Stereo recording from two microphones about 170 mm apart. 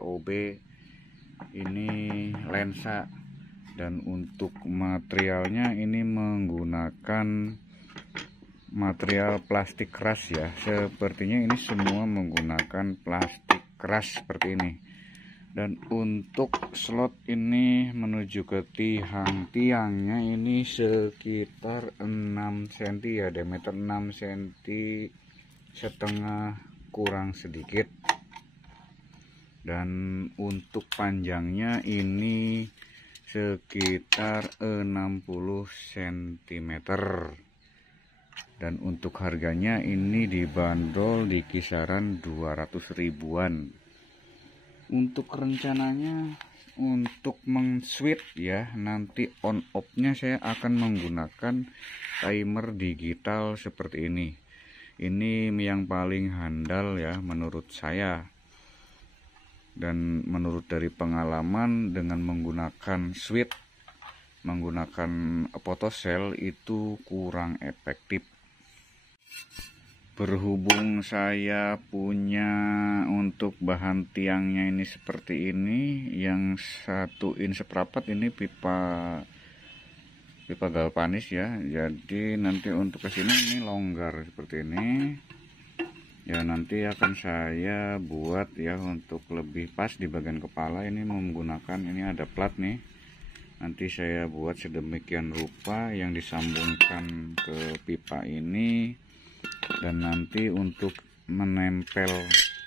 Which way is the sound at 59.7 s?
5° left (ahead or behind).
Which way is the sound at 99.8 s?
20° left (ahead or behind).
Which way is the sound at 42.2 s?
10° left (ahead or behind).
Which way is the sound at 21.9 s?
20° left (ahead or behind).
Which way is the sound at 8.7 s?
15° left (ahead or behind).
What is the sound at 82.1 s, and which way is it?
Speech, centre (ahead or behind).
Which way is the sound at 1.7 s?
10° left (ahead or behind).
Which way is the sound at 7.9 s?
5° right (ahead or behind).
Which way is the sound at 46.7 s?
20° left (ahead or behind).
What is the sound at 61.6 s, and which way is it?
Speech, centre (ahead or behind).